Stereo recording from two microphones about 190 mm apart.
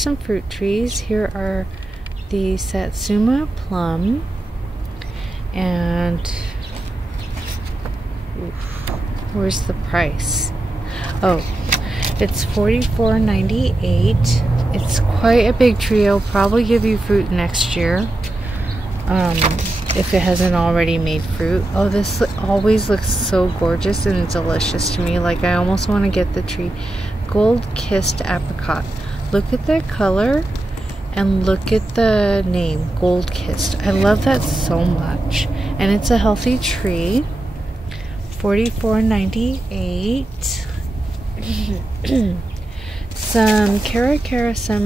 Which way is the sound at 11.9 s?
Centre (ahead or behind).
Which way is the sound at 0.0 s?
Centre (ahead or behind).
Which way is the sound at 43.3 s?
Centre (ahead or behind).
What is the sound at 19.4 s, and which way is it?
Vehicle, 35° right (ahead or behind).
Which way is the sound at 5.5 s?
Centre (ahead or behind).